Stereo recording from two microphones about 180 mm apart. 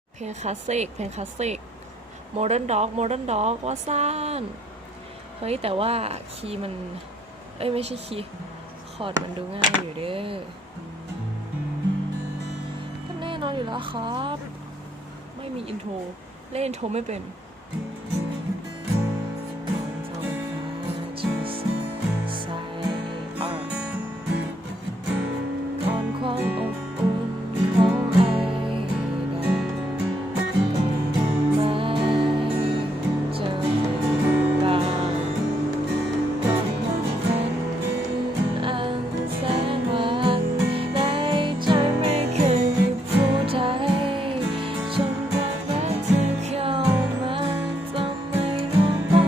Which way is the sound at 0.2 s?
40° right (ahead or behind).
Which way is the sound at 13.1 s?
25° right (ahead or behind).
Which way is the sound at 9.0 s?
30° right (ahead or behind).